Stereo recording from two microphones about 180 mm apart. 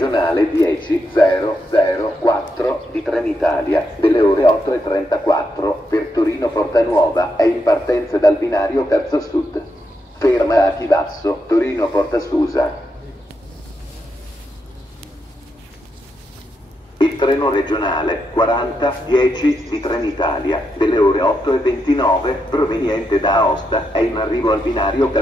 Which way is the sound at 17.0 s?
25° left (ahead or behind).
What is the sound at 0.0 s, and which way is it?
A man's voice, 25° left (ahead or behind).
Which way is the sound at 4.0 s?
30° left (ahead or behind).